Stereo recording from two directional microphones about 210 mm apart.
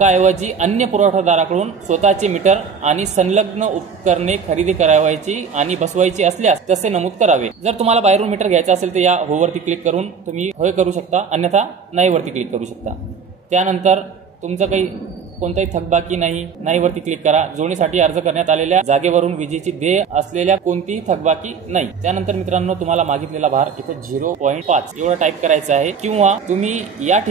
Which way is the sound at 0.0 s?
35° right (ahead or behind).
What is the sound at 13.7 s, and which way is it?
A man's voice, 35° right (ahead or behind).